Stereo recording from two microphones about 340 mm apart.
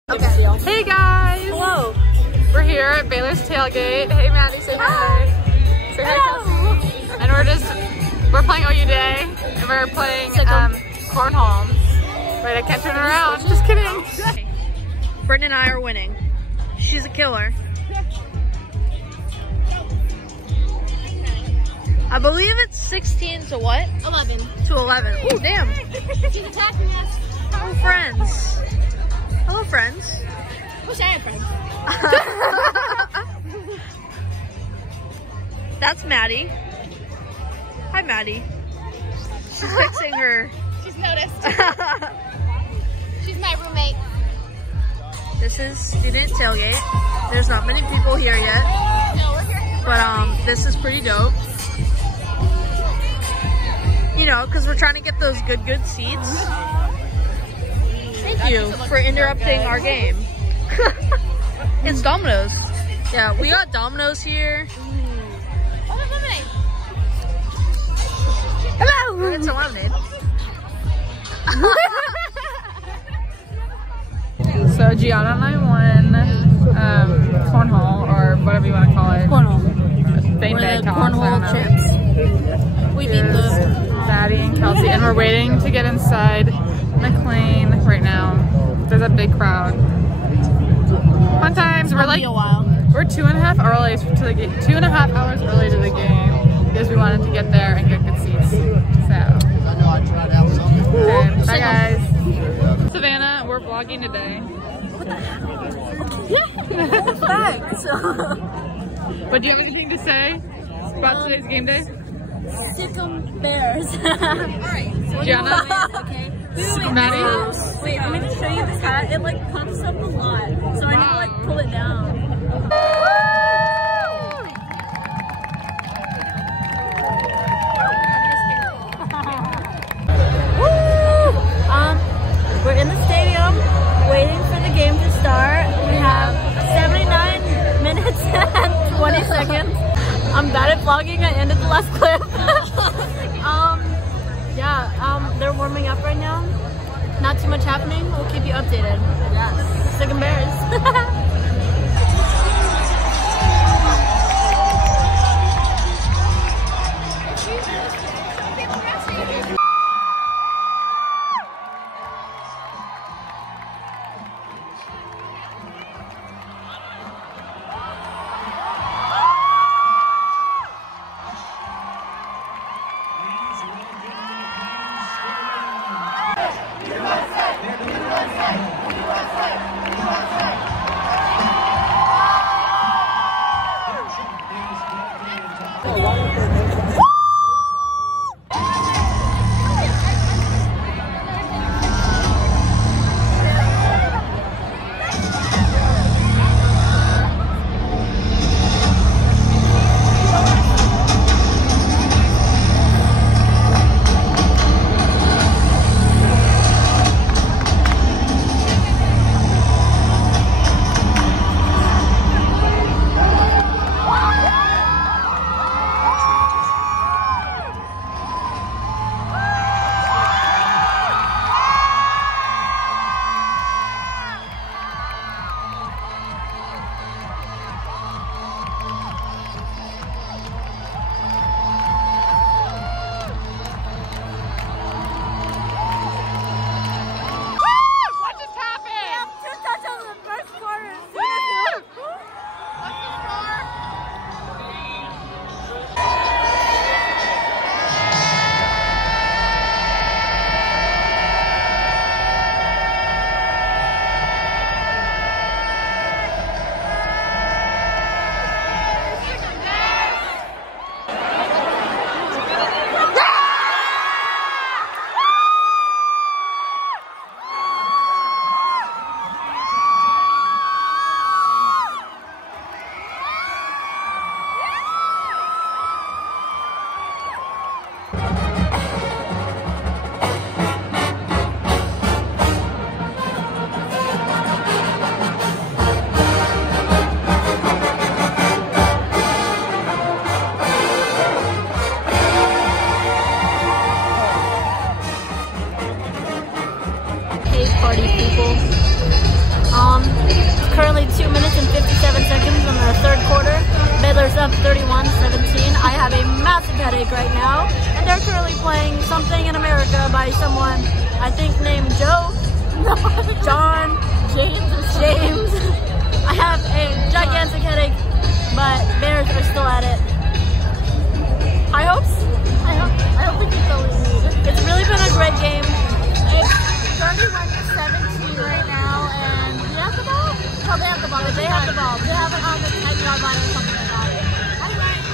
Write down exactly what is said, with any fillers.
Okay. Hey guys! Hello! We're here at Baylor's Tailgate. Hey Maddie, say hi! Say hi, Kelsey. And we're just, we're playing O U today. And we're playing um, cornhole. Wait, I can't turn it around. Just kidding. Brittany and I are winning. She's a killer. I believe it's sixteen to what? eleven. To eleven. Oh, damn. She's attacking us. Hello, friends. Hello, friends. Wish I had friends. That's Maddie. Hi, Maddie. She's fixing her. She's noticed. She's my roommate. This is student tailgate. There's not many people here yet. No, we're here. But um, this is pretty dope. You know, because we're trying to get those good, good seats. Thank you for interrupting our game. It's Domino's. Yeah, we got Domino's here. Oh, there's lemonade. Hello! It's a lemonade. So Gianna and I won um, cornhole, or whatever you want to call it. Cornhole. Bang bang toss. Cornhole chips. We beat the Maddie and Kelsey, and we're waiting to get inside McLean right now. There's a big crowd. Fun times. We're like, we're two and a half early to the game. Two and a half hours early to the game because we wanted to get there and get good seats. So, okay, bye guys. Savannah, we're vlogging today. What the heck? Thanks. But do you have anything to say about um, today's game day? Sick'em Bears. Alright. So Gianna? Okay. Wait, Maddie? Wait, I'm gonna show you this hat. It like pops up a lot. So I need to like pull it down. Woo! Um, we're in the stadium waiting for the game to start. We have seventy-nine minutes and twenty seconds. I'm bad at vlogging. I ended the last clip. um, yeah, um, they're warming up right now. Not too much happening. We'll keep you updated. Yes. Sick and Bears. Um, currently two minutes and fifty-seven seconds in the third quarter. Baylor's up thirty-one seventeen. I have a massive headache right now, and they're currently playing Something in America by someone I think named Joe, John, James, James. I have a gigantic headache, but Bears are still at it. High hopes? I hope. I hope we keep the lead. It's really been a great game. It's thirty-one to seventeen right now, and we have the ball. Oh, they have the ball. They have the ball. They have it on the ten yard line or something like that.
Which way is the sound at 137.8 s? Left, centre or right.
Centre.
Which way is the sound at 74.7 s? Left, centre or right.
Centre.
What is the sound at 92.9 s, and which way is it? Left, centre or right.
Speech, centre.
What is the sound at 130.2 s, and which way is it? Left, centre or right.
Music, right.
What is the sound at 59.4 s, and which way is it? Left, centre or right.
A woman's voice, left.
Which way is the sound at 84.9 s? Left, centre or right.
Centre.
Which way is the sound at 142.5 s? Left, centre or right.
Centre.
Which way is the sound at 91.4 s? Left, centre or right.
Centre.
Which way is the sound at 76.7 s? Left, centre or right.
Centre.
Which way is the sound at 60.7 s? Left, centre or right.
Centre.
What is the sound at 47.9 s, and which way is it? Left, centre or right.
Music, centre.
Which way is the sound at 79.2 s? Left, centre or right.
Centre.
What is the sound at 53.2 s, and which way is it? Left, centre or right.
Music, left.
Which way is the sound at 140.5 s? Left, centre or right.
Centre.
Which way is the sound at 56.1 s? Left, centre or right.
Centre.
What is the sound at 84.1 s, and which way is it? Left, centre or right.
Vehicle, centre.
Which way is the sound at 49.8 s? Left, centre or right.
Centre.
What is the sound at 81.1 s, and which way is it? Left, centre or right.
Speech, centre.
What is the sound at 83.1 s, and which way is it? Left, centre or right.
Speech, centre.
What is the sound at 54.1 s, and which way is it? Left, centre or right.
Speech, centre.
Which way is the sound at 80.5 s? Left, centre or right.
Centre.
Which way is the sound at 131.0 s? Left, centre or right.
Centre.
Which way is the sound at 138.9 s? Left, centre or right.
Centre.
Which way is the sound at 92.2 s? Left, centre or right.
Left.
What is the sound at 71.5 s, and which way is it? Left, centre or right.
Speech, centre.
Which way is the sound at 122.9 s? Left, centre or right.
Centre.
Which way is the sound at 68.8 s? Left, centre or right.
Centre.